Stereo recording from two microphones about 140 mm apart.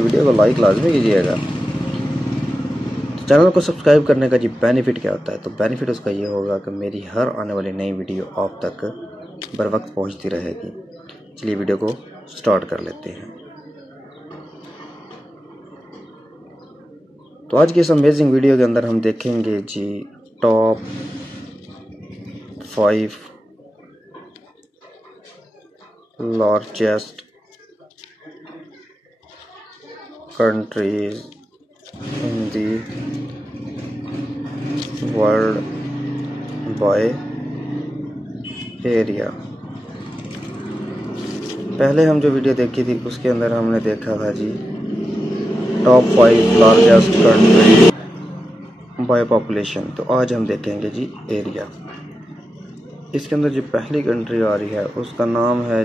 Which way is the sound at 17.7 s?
Centre (ahead or behind).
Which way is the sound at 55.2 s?
10° right (ahead or behind).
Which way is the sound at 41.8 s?
Centre (ahead or behind).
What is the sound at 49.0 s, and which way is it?
Speech, centre (ahead or behind).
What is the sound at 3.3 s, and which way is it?
Speech, centre (ahead or behind).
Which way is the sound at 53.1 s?
Centre (ahead or behind).